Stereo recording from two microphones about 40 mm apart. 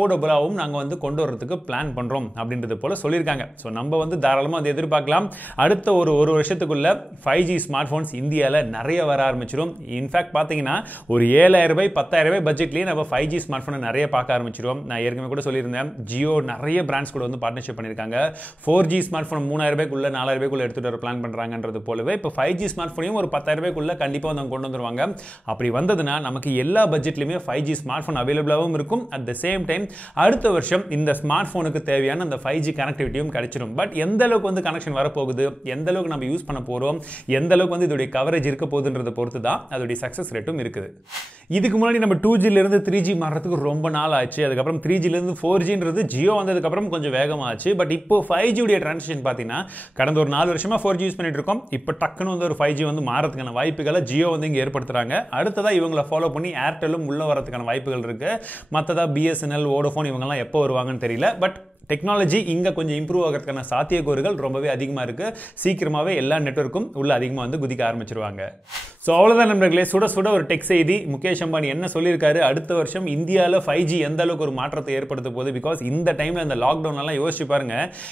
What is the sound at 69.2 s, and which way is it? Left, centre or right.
Speech, left.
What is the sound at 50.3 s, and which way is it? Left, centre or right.
Speech, left.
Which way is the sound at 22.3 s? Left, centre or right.
Left.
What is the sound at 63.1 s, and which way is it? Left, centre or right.
Speech, left.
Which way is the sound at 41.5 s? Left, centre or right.
Left.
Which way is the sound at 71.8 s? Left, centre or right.
Left.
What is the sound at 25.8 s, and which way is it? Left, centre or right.
Speech, left.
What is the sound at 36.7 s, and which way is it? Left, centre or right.
Speech, left.